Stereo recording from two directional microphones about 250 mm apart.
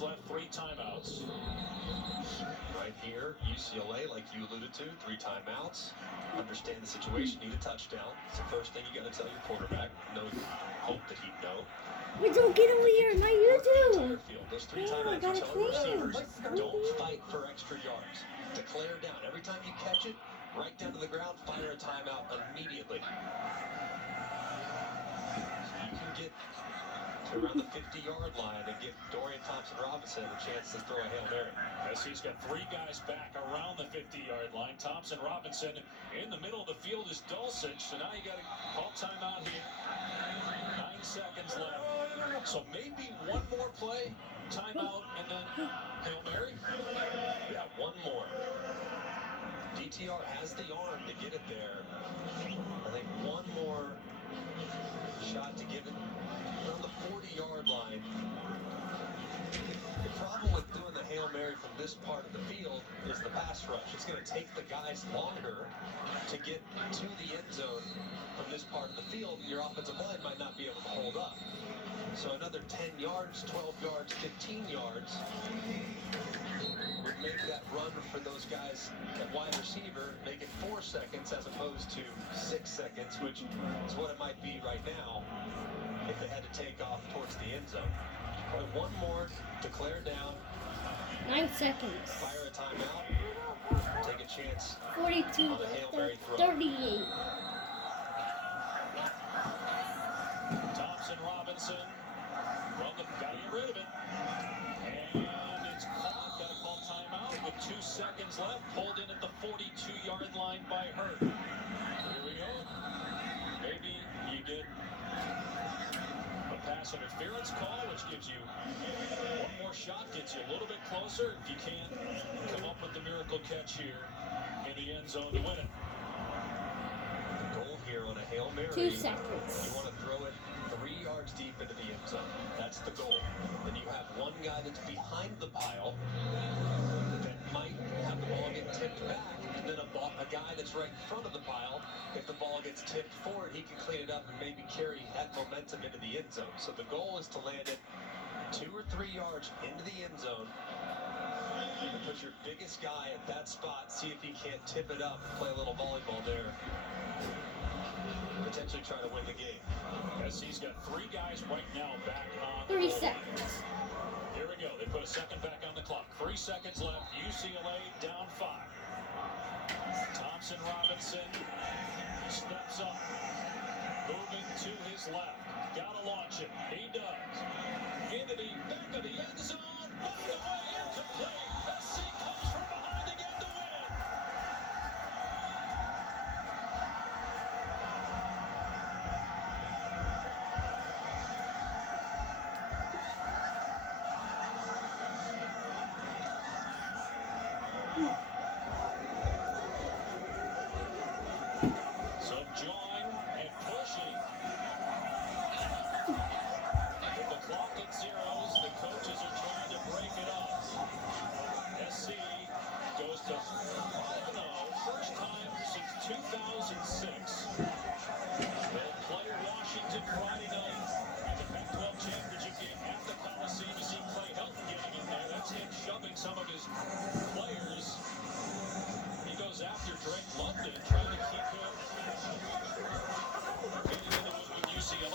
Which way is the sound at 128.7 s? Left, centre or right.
Right.